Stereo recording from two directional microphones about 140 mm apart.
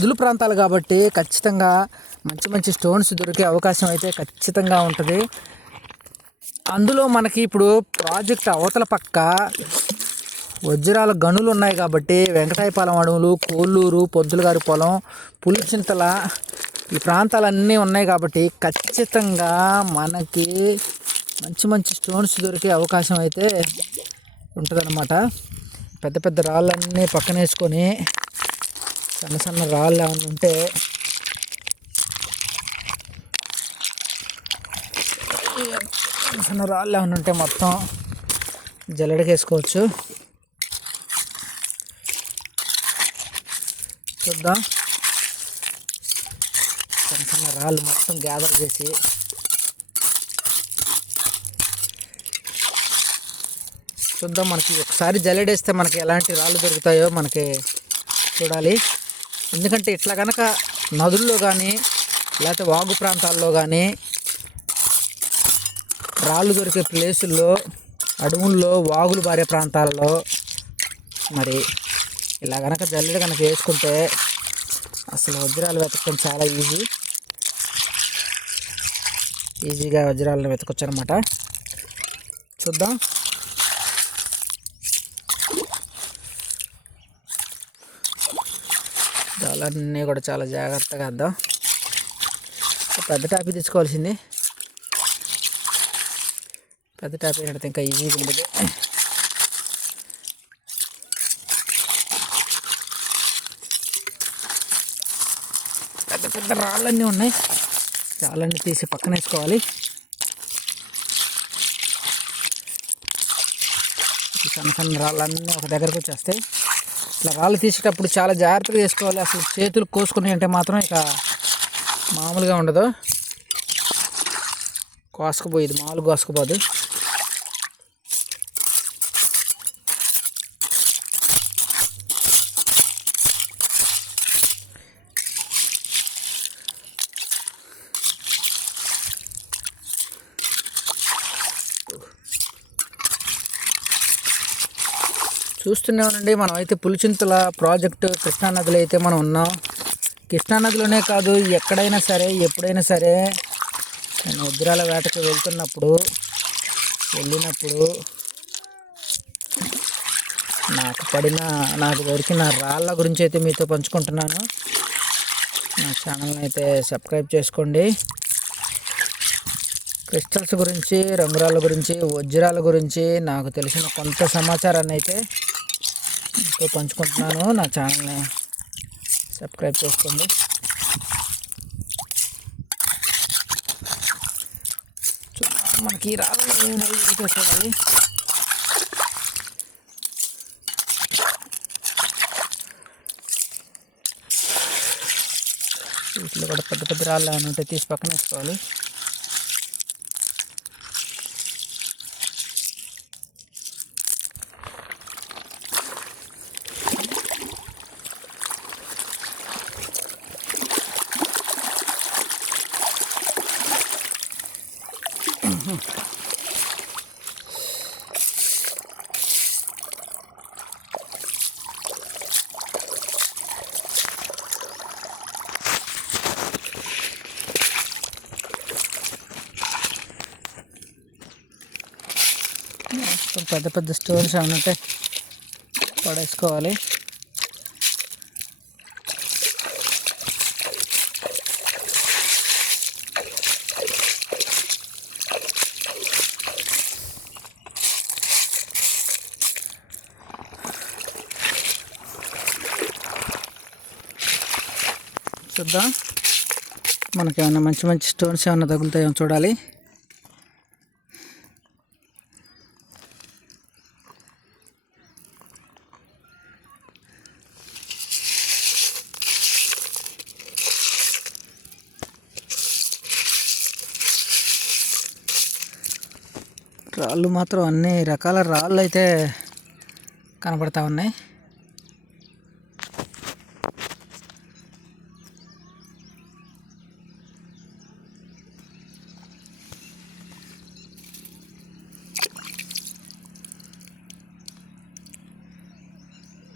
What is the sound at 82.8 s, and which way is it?
Speech, 25° right (ahead or behind).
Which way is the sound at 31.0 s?
55° right (ahead or behind).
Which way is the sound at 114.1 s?
55° right (ahead or behind).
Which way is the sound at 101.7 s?
45° right (ahead or behind).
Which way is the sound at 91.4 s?
55° right (ahead or behind).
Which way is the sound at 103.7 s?
60° right (ahead or behind).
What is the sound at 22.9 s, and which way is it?
Speech, 35° right (ahead or behind).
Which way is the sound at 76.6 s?
50° right (ahead or behind).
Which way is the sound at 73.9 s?
5° right (ahead or behind).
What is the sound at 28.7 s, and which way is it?
Crumpling, 15° left (ahead or behind).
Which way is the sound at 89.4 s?
Centre (ahead or behind).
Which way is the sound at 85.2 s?
35° right (ahead or behind).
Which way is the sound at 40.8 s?
30° right (ahead or behind).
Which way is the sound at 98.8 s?
35° right (ahead or behind).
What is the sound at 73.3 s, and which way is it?
Speech, 35° right (ahead or behind).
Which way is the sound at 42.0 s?
70° right (ahead or behind).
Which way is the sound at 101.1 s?
85° right.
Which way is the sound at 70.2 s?
60° right (ahead or behind).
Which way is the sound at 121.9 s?
Centre (ahead or behind).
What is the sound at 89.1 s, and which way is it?
Crumpling, centre (ahead or behind).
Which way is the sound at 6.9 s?
10° right (ahead or behind).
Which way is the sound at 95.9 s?
5° right (ahead or behind).